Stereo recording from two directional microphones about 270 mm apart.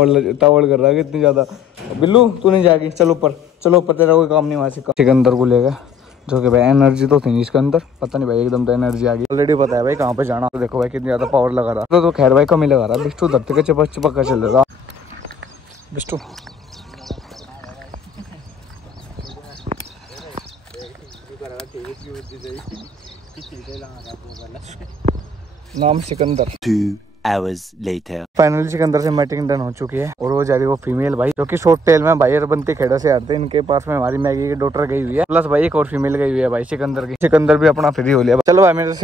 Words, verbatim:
Towel कर रहा है इतनी ज्यादा। बिल्लू तू नहीं जाएगी, चलो ऊपर चलो ऊपर, तेरा कोई काम नहीं वहाँ से। सिकंदर को लेगा जो कि भाई एनर्जी तो थी इसके अंदर, पता नहीं भाई एकदम तो एनर्जी आ गई। ऑलरेडी पता है भाई कहाँ पे जाना। तो देखो भाई कितनी ज्यादा पावर लगा रहा तो, तो खैर भाई कम ही लगा रहा। बिस्टू धरती के चिपक चिपक कर चल रहा। बिस्टू नाम Sikandar. Two hours later. Finally Sikandar से मैटिंग डन हो चुकी है और वो जा रही वो फीमेल भाई जो कि शॉर्ट टेल में भाई अरबंती खेड़ा से आते हैं। इनके पास में हमारी मैगी की डॉटर गई हुई है, प्लस भाई एक और फीमेल गई हुई है भाई सिकंदर की। सिकंदर भी अपना फ्री हो लिया। चलो भाई मेरे से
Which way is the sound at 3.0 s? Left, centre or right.
Centre.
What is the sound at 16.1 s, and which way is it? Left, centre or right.
Speech, centre.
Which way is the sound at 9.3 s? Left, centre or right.
Centre.